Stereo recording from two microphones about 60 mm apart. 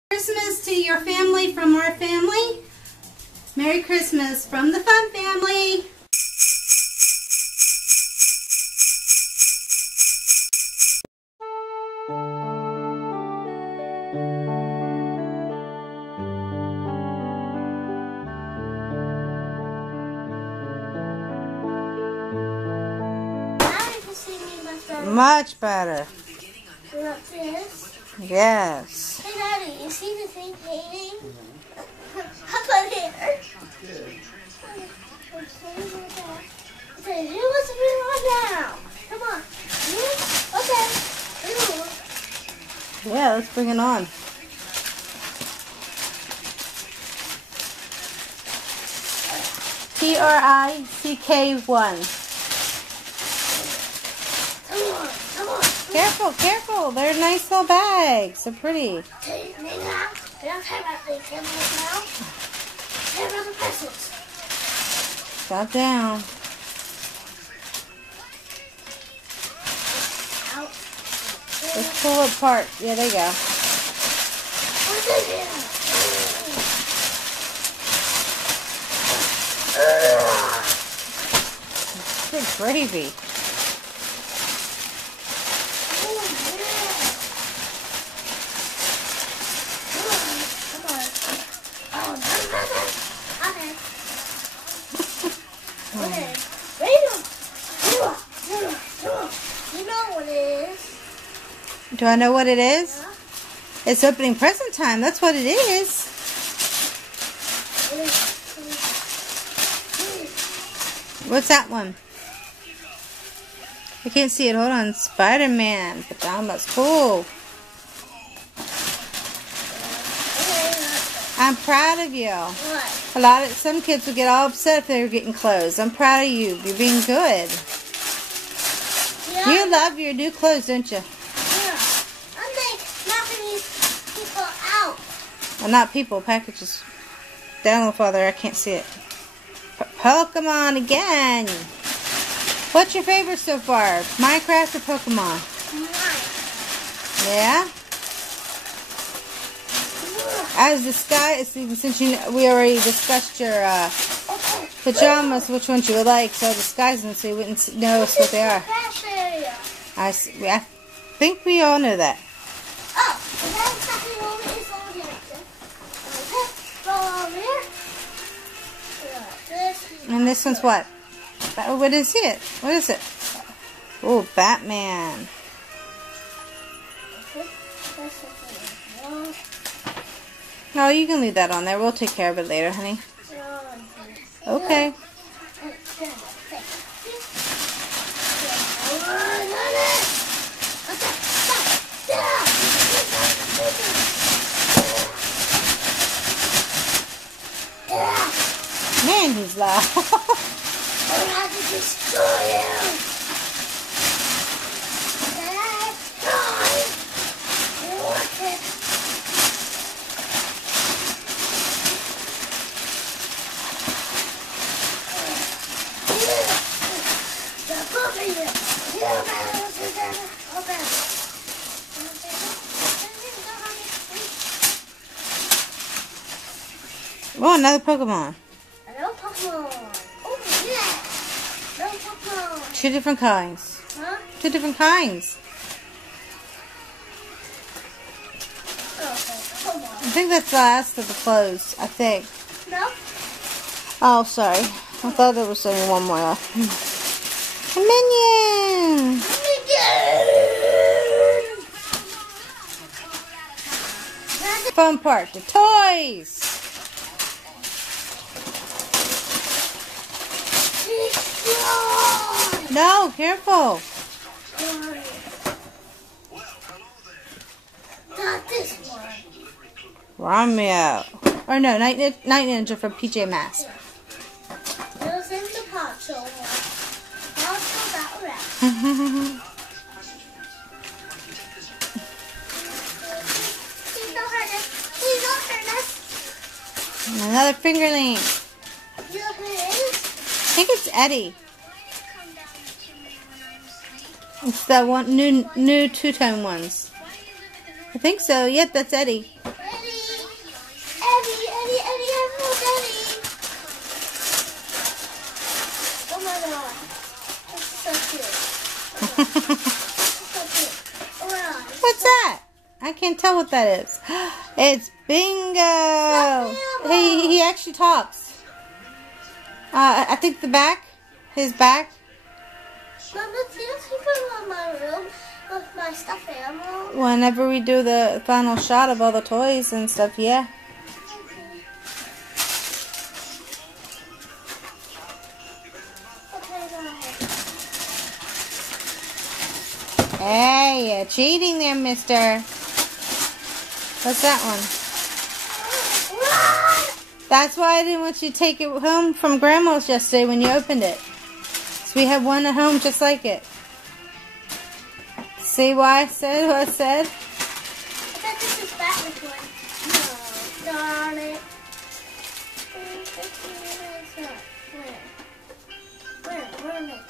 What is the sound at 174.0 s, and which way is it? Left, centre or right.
Speech, centre.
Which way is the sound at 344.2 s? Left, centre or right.
Centre.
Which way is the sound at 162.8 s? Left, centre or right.
Centre.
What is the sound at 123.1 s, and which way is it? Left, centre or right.
A woman's voice, centre.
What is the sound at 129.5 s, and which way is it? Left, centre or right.
A woman's voice, centre.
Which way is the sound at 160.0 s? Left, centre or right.
Centre.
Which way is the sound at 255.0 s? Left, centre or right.
Right.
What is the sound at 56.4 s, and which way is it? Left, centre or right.
Speech, right.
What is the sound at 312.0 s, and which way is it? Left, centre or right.
A woman's voice, right.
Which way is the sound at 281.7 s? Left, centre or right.
Centre.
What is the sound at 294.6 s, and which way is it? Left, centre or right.
Speech, centre.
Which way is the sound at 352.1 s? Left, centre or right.
Right.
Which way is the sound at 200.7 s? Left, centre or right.
Centre.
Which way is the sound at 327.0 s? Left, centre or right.
Right.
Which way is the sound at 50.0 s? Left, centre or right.
Right.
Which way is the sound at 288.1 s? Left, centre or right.
Centre.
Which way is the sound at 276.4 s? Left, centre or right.
Centre.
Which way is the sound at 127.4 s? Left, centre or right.
Centre.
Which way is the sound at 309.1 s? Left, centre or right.
Centre.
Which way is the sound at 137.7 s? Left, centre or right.
Centre.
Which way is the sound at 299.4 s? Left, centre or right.
Centre.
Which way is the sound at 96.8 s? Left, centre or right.
Centre.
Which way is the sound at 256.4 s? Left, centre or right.
Centre.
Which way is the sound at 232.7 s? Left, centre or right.
Centre.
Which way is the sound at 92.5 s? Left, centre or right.
Centre.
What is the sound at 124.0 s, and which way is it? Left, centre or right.
A woman's voice, centre.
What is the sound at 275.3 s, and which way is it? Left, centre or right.
Music, centre.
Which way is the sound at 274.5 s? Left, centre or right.
Centre.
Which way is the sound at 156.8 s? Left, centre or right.
Right.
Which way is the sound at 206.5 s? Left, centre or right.
Centre.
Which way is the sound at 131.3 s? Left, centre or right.
Centre.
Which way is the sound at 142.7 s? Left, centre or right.
Centre.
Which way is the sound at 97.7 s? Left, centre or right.
Centre.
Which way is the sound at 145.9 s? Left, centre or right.
Centre.